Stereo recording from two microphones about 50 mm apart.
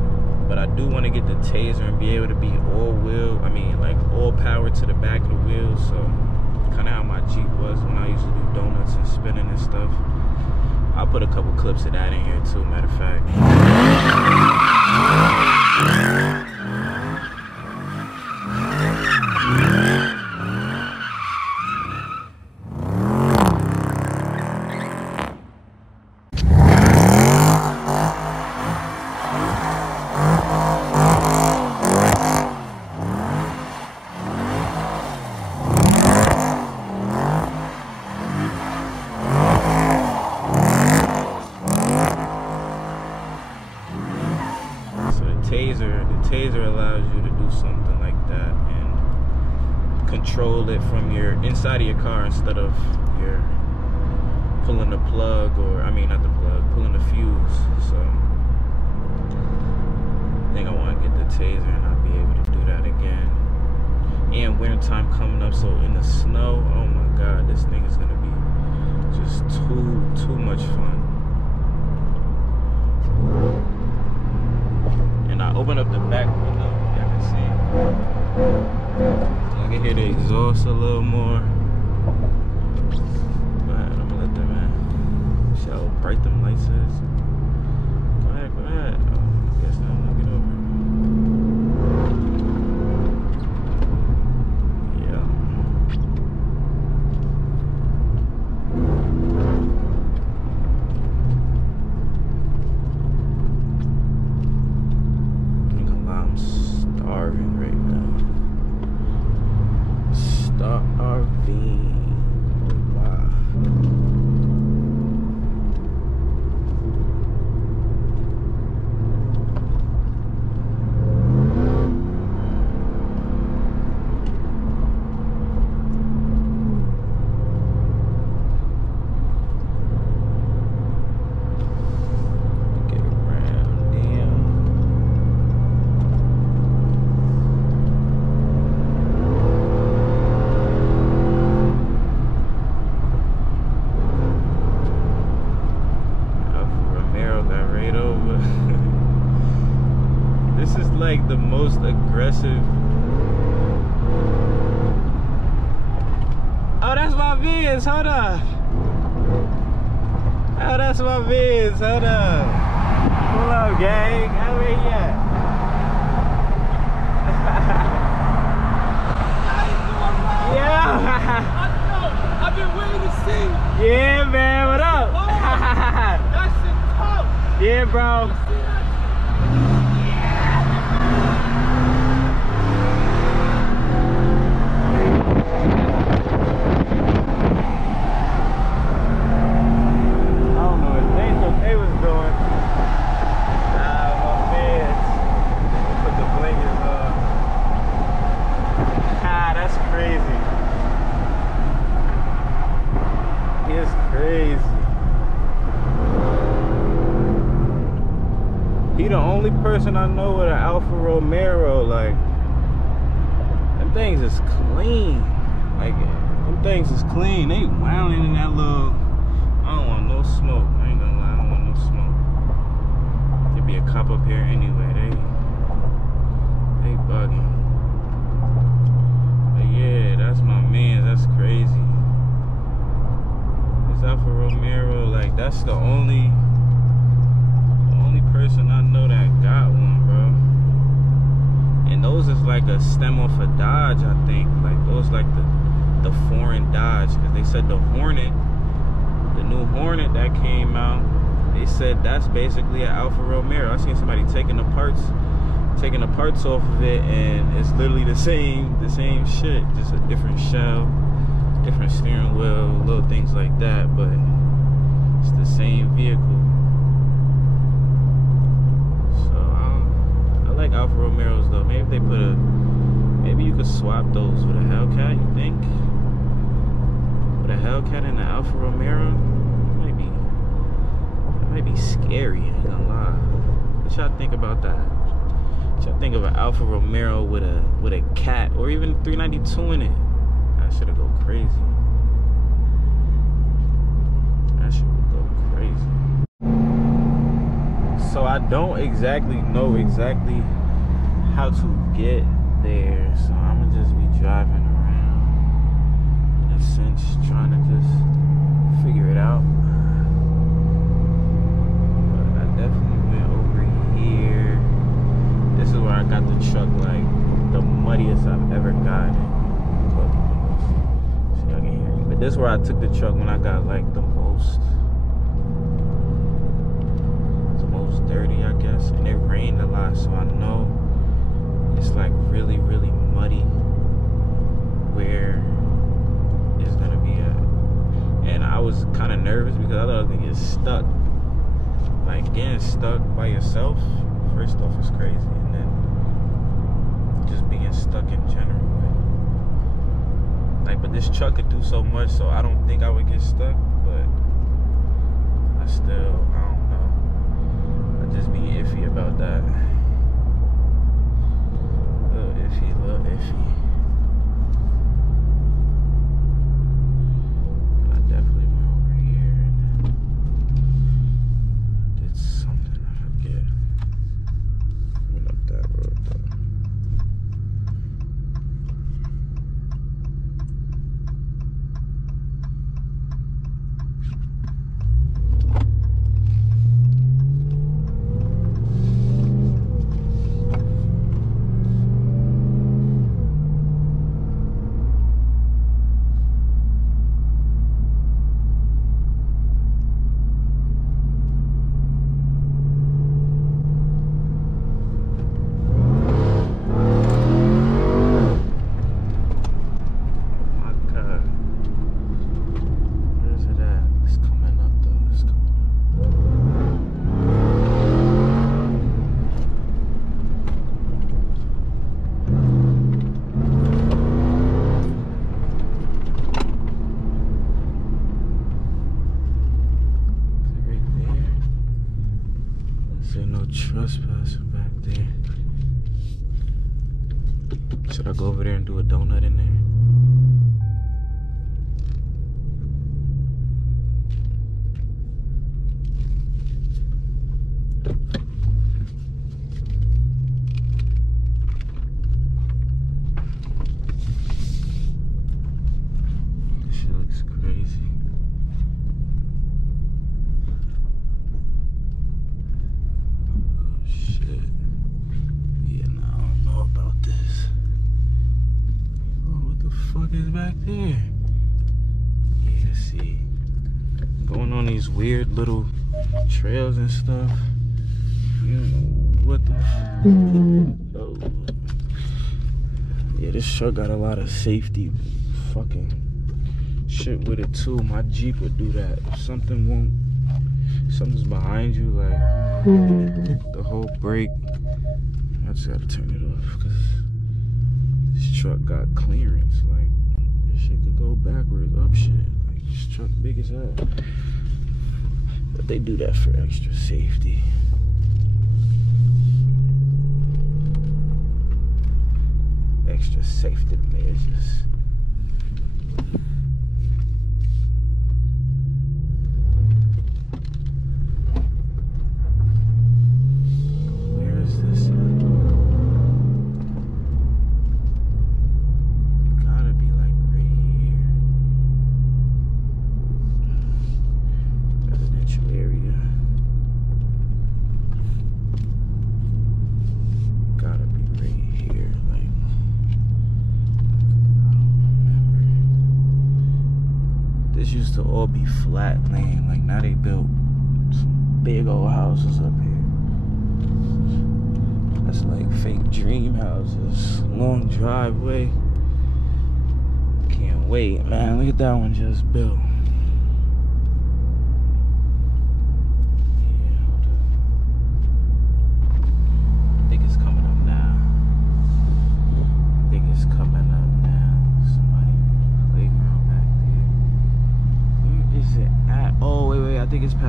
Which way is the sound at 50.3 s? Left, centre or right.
Left.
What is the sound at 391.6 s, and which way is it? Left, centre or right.
Vehicle, centre.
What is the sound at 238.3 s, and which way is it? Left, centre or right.
Speech, left.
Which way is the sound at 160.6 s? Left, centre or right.
Left.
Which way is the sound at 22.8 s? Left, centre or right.
Centre.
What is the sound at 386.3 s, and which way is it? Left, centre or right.
Car, centre.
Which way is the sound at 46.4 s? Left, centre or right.
Left.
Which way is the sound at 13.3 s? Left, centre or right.
Centre.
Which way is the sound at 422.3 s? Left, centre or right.
Centre.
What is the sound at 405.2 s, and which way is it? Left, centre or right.
Vehicle, centre.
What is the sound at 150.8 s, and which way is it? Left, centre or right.
Vehicle, left.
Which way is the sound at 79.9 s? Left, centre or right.
Left.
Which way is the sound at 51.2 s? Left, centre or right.
Left.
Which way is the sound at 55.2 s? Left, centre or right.
Left.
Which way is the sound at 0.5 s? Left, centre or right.
Left.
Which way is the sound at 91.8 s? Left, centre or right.
Left.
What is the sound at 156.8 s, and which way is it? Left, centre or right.
Vehicle, left.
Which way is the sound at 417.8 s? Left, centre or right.
Centre.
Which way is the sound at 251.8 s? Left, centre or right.
Left.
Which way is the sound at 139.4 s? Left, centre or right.
Centre.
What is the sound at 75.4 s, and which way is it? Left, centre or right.
Vehicle, left.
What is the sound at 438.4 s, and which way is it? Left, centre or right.
Music, left.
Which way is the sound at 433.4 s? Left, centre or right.
Left.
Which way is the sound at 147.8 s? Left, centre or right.
Left.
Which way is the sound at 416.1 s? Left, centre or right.
Centre.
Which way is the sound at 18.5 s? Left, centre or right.
Centre.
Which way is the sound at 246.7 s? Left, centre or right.
Left.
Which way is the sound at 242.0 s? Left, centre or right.
Left.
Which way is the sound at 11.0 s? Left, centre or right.
Left.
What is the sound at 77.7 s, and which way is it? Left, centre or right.
Music, centre.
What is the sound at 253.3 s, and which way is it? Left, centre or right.
Speech, left.